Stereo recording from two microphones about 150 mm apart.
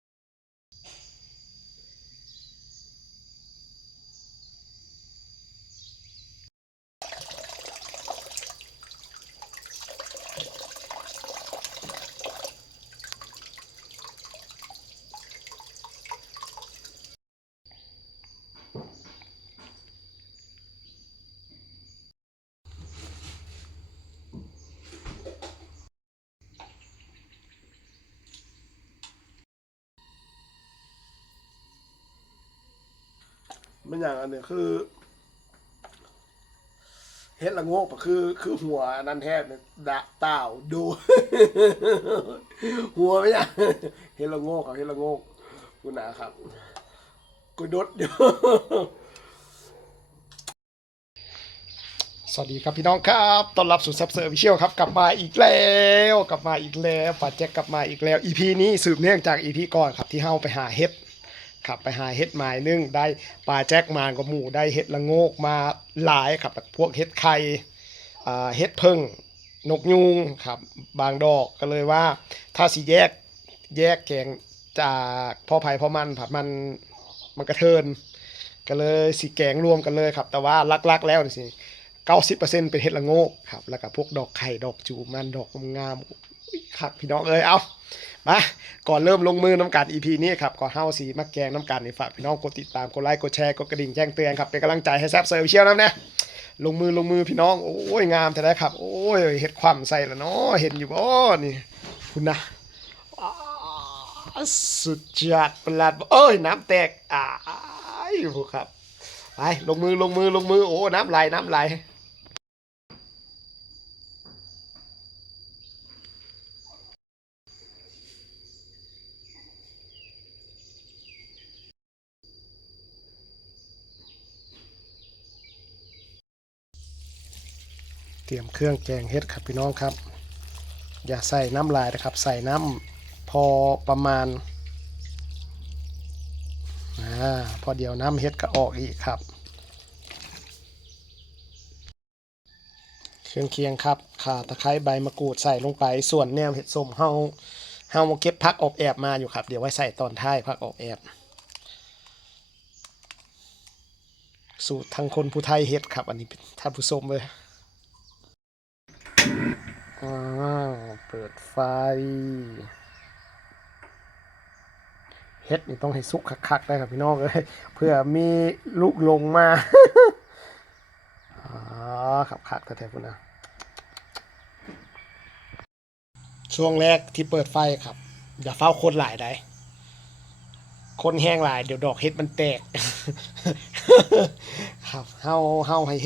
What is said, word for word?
มันอย่างอันนี้คือเฮ็ดละโงกก็คือคือหัวนั่นแทบเนี่ยดะเต่าดูหัวไม่ใช่เฮ็ดละโงกกับเฮ็ดละโงกกูหนาครับกูดดอยู่สวัสดีครับพี่น้องครับต้อนรับสู่ซับเซอร์วิเชียลครับกลับมาอีกแล้วกลับมาอีกแล้วป้าแจ็คกลับมาอีกแล้ว อี พี นี้สืบเนื่องจาก อี พี ก่อนครับที่เฮาไปหาเฮ็ดขับไปหาเฮ็ดหมายนึงได้ปลาแจ็คมากับหมูได้เฮ็ดละโงกมาหลายครับพวกเฮ็ดไข่อ่าเฮ็ดเพิ่งนกยูงครับบางดอกก็เลยว่าถ้าสิแยกแยกแกงจากพ่อไผ่พ่อมันผัดมันมันกระเทินก็เลยสิแกงรวมกันเลยครับแต่ว่าลักๆแล้วนี่สิ เก้าสิบเปอร์เซ็นต์ เป็นเฮ็ดละโงกครับแล้วก็พวกดอกไข่ดอกจูบมันดอกงามๆครับพี่น้องเอ้ยเอามาก่อนเริ่มลงมือน้ำกัน อี พี นี้ครับก่อนเฮาสีมาแกงน้ำกันนี่ฝากพี่น้องกดติดตามกดไลค์กดแชร์กดกระดิ่งแจ้งเตือนครับเป็นกำลังใจให้แซ่บเซอร์วิเชียลนะเนี่ยลงมือลงมือพี่น้องโอ้ยงามแต่ได้ครับโอ้ยเห็ดความใส่ละเนาะเห็นอยู่บ่นี่คุณนะสุดยอดประหลาดเอ้ยน้ำแตกอ้ายผู้ครับไปลงมือลงมือลงมือโอ้น้ำไหลน้ำไหลเตรียมเครื่องแกงเฮ็ดครับพี่น้องครับอย่าใส่น้ำลายนะครับใส่น้ำพอประมาณอ่าพอเดี๋ยวน้ำเฮ็ดก็ออกอีกครับเครื่องเคียงครับข่าตะไคร้ใบมะกรูดใส่ลงไปส่วนแนวเห็ดส้มเฮาเฮาเก็บผักออกแอบมาอยู่ครับเดี๋ยวไว้ใส่ตอนท้ายผักออกแอบสูตรทางคนผู้ไทยเฮ็ดครับอันนี้ท่านผู้ชมเลยอ่าเปิดไฟเฮ็ดนี่ต้องให้สุกคักๆได้ครับพี่น้องเลยเพื่อมีลูกลงมาอ๋อขับคักแท้ๆพุ่นนะช่วงแรกที่เปิดไฟครับอย่าเฝ้าคนหลายได้คนแห้งหลายเดี๋ยวดอกเฮ็ดมันแตกครับเฮาเฮาให้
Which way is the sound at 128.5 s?
Centre (ahead or behind).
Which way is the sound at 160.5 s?
20° left (ahead or behind).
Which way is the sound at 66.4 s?
20° left (ahead or behind).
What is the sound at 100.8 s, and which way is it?
Speech, 15° left (ahead or behind).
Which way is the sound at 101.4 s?
Centre (ahead or behind).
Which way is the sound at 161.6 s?
15° left (ahead or behind).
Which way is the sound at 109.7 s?
5° right (ahead or behind).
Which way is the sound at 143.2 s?
Centre (ahead or behind).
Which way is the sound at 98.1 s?
20° left (ahead or behind).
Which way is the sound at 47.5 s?
Centre (ahead or behind).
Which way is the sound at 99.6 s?
25° left (ahead or behind).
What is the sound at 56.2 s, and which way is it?
Speech, 25° left (ahead or behind).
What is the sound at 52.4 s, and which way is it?
Speech, 15° left (ahead or behind).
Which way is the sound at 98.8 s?
5° left (ahead or behind).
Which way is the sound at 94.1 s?
20° left (ahead or behind).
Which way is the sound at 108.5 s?
5° right (ahead or behind).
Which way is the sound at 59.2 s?
25° left (ahead or behind).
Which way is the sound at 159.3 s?
5° left (ahead or behind).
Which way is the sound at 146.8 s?
15° left (ahead or behind).